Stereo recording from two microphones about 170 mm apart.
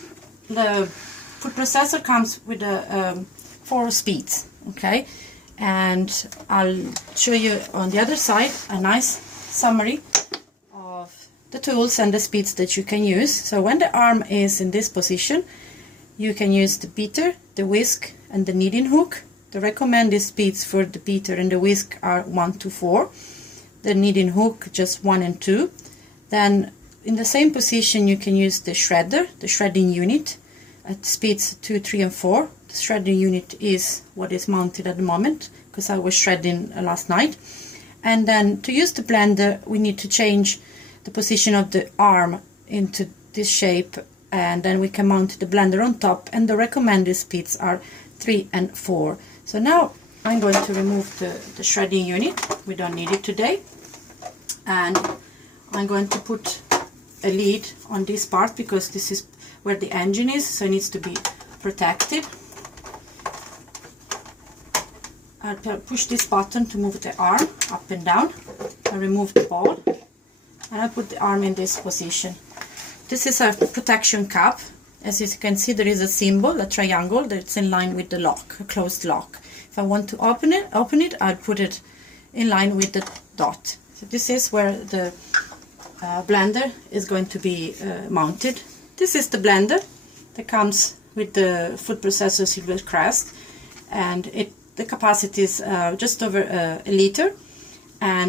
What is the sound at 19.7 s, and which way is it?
Speech, 65° left (ahead or behind).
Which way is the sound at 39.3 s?
65° left (ahead or behind).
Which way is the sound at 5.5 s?
45° left (ahead or behind).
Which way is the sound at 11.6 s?
55° left (ahead or behind).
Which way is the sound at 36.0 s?
60° left (ahead or behind).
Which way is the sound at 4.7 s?
60° left (ahead or behind).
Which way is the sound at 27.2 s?
65° left (ahead or behind).